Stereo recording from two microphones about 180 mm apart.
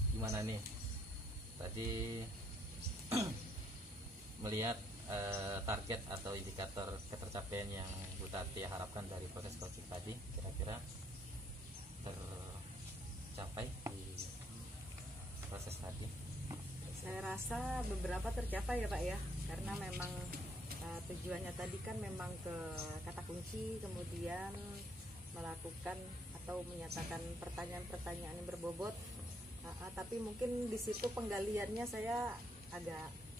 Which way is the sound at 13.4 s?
25° right (ahead or behind).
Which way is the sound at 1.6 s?
15° right (ahead or behind).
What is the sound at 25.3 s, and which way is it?
Speech, 10° right (ahead or behind).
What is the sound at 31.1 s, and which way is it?
Speech, 15° right (ahead or behind).